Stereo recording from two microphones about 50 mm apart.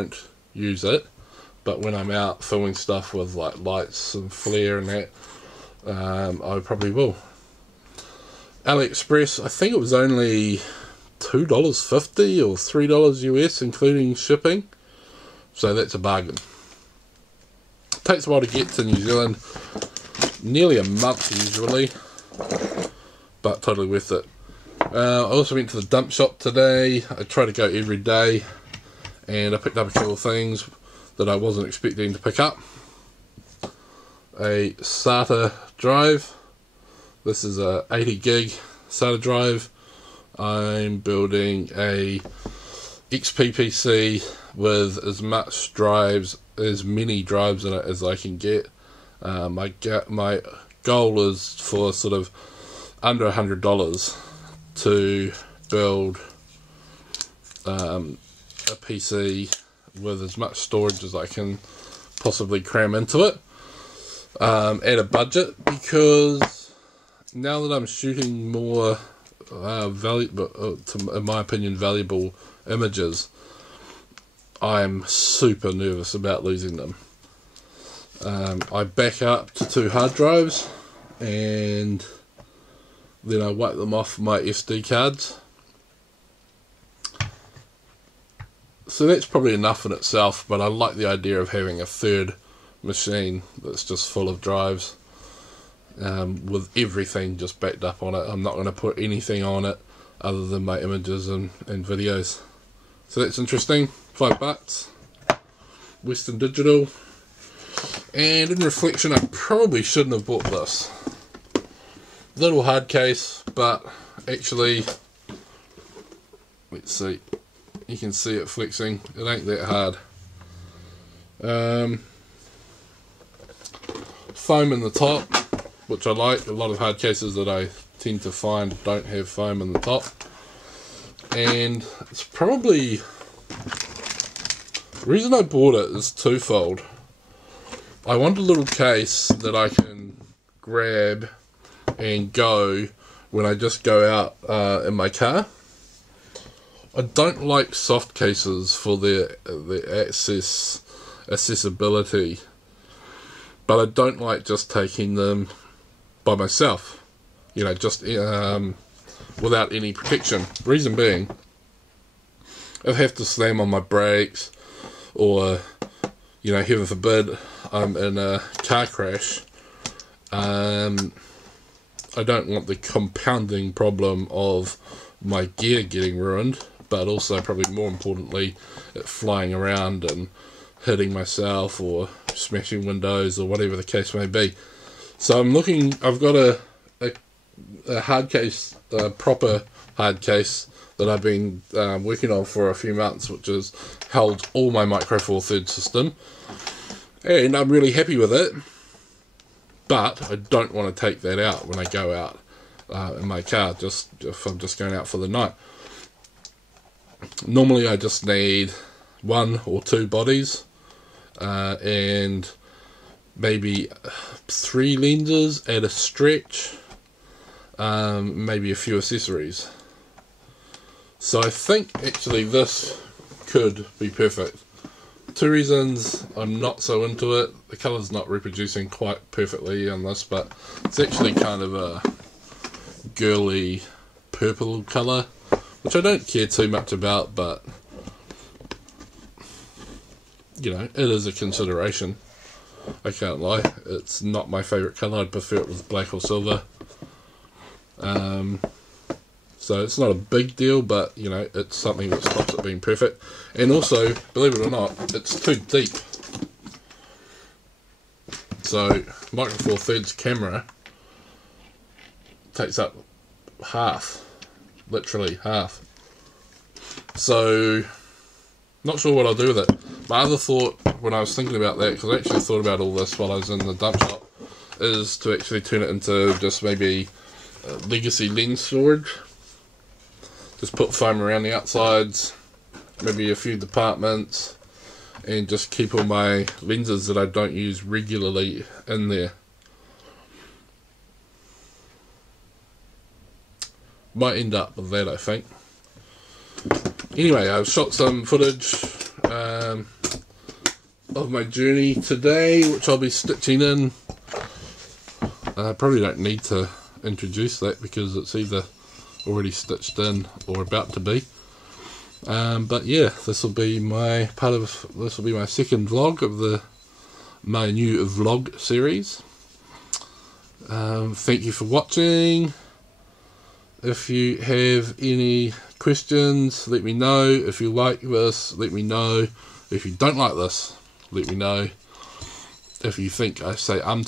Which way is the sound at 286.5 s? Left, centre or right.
Centre.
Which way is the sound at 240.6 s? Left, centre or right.
Centre.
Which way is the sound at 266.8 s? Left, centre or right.
Centre.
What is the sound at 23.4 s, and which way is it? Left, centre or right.
Speech, centre.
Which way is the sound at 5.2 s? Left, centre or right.
Centre.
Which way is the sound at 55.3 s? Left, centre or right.
Right.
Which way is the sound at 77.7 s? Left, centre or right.
Centre.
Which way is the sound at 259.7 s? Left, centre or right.
Centre.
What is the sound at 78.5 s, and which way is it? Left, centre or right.
Speech, centre.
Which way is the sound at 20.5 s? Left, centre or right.
Centre.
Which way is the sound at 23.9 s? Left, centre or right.
Centre.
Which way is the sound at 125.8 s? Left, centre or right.
Centre.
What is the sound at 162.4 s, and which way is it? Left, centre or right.
Speech, centre.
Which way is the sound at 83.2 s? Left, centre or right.
Centre.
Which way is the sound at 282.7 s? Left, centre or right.
Right.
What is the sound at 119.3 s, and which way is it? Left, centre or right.
Speech, centre.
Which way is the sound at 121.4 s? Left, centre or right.
Centre.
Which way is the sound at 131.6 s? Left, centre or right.
Centre.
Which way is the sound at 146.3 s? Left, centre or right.
Centre.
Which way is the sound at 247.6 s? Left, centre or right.
Centre.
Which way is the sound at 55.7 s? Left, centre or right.
Centre.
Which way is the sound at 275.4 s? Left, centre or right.
Centre.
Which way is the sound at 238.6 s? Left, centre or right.
Centre.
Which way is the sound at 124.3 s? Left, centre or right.
Centre.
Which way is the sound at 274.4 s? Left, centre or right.
Centre.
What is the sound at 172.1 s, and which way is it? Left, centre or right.
Speech, centre.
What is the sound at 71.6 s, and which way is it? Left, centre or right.
Speech, centre.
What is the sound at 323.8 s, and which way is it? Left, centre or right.
Speech, centre.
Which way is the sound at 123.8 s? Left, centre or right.
Right.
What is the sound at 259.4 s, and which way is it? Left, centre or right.
Speech, centre.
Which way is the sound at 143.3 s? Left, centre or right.
Centre.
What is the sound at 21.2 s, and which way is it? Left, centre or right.
Speech, right.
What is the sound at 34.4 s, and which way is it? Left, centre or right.
Speech, centre.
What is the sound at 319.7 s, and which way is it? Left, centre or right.
Tick-tock, centre.